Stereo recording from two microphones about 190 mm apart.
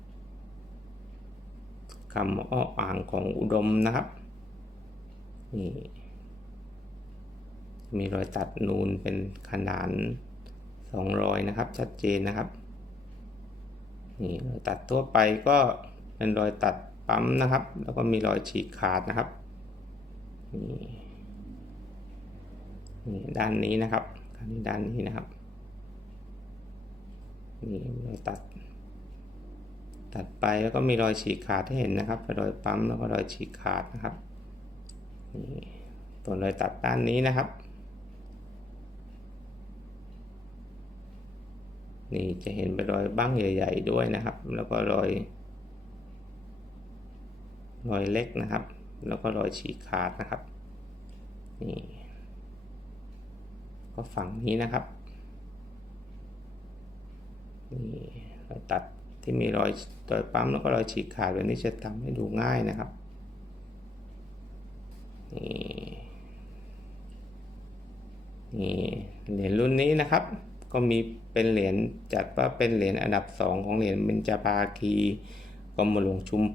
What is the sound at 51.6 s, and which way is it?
Speech, 5° right (ahead or behind).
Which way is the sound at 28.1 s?
5° right (ahead or behind).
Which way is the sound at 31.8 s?
5° right (ahead or behind).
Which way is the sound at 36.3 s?
5° right (ahead or behind).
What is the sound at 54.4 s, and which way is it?
Speech, 45° right (ahead or behind).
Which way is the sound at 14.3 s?
5° right (ahead or behind).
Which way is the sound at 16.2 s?
5° right (ahead or behind).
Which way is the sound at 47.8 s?
5° right (ahead or behind).